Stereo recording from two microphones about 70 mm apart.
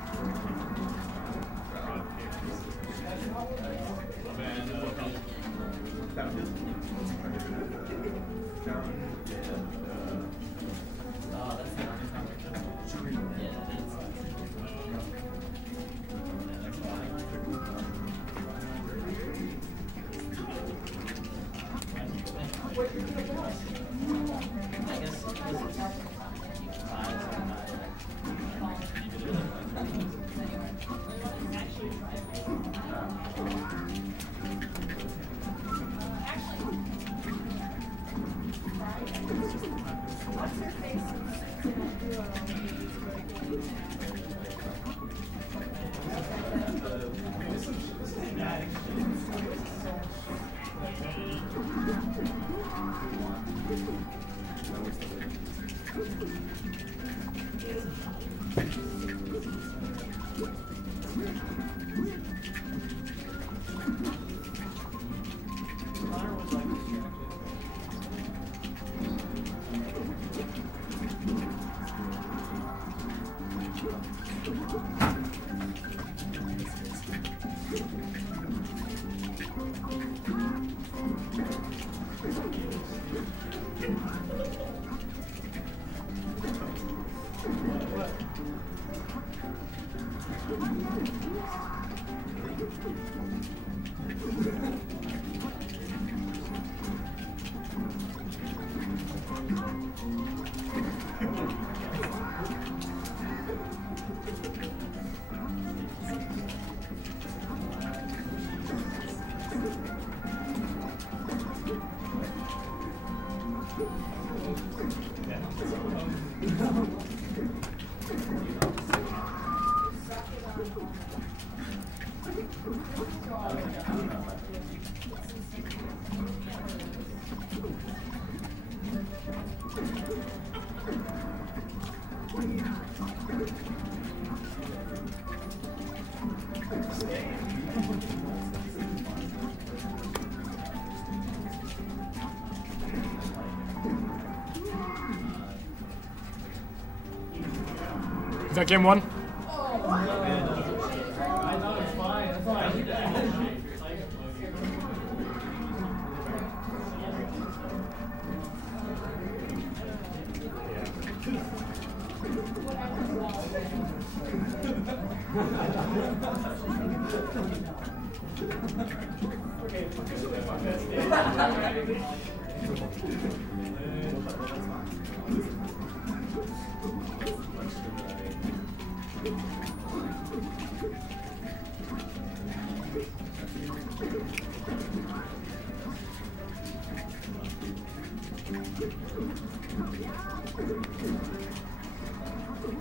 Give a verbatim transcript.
Is that game one?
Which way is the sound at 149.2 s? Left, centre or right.
Left.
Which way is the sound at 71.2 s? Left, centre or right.
Left.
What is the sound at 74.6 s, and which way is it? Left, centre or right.
Bird, left.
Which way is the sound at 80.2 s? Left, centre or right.
Left.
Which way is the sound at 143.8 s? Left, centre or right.
Left.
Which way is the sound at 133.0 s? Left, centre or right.
Left.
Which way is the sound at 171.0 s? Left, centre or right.
Left.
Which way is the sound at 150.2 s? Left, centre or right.
Left.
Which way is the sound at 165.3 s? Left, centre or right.
Left.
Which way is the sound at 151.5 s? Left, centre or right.
Left.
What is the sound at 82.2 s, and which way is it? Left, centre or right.
Bird, left.